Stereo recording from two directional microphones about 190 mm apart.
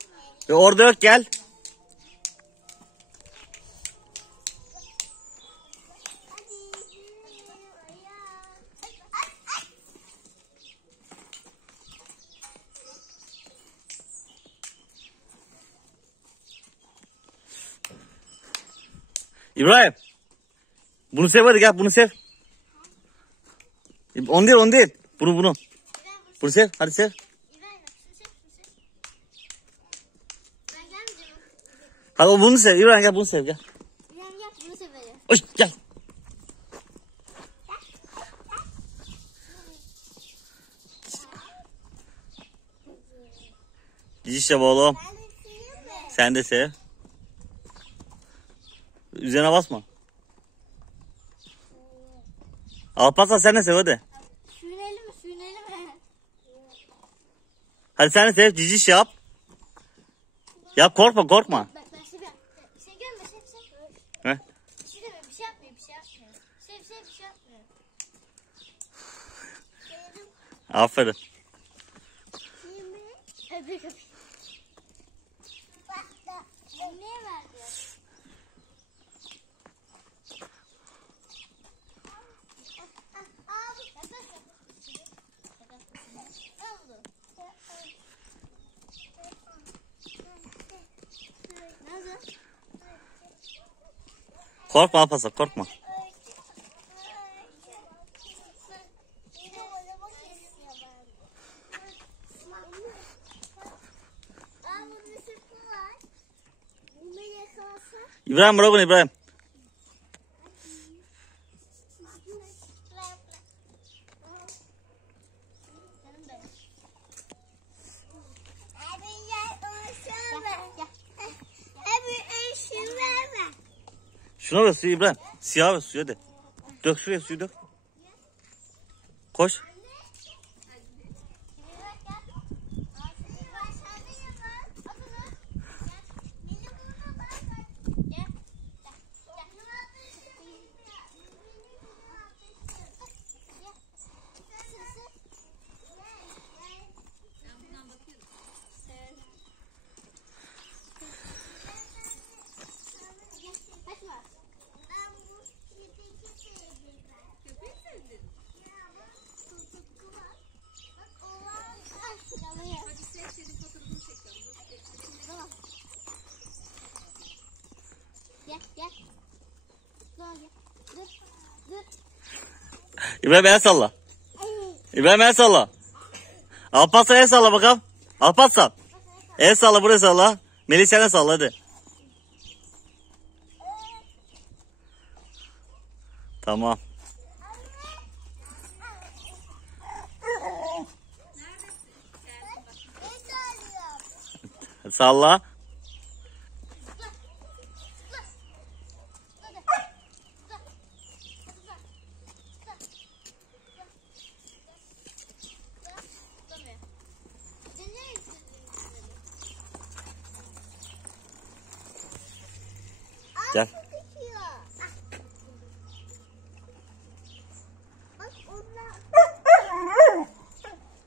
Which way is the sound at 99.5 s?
35° left (ahead or behind).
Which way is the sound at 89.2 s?
55° left (ahead or behind).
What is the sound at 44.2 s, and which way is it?
Speech, centre (ahead or behind).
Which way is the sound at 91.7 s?
65° left (ahead or behind).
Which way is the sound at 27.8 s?
60° left (ahead or behind).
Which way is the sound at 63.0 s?
10° left (ahead or behind).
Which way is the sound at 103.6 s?
Centre (ahead or behind).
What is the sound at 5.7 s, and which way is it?
Children playing, 55° left (ahead or behind).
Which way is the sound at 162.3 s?
15° left (ahead or behind).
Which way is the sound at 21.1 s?
10° left (ahead or behind).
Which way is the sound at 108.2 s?
5° left (ahead or behind).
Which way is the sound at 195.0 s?
10° left (ahead or behind).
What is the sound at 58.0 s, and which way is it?
Speech, 10° left (ahead or behind).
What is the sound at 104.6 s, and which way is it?
Children playing, 55° right (ahead or behind).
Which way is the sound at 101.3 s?
5° left (ahead or behind).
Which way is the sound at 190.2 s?
10° right (ahead or behind).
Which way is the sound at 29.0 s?
60° left (ahead or behind).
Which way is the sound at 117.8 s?
15° left (ahead or behind).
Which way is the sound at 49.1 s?
Centre (ahead or behind).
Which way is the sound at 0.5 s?
15° left (ahead or behind).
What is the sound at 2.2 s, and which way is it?
Music, 55° left (ahead or behind).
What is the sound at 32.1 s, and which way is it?
A man's voice, 20° left (ahead or behind).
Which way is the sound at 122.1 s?
60° left (ahead or behind).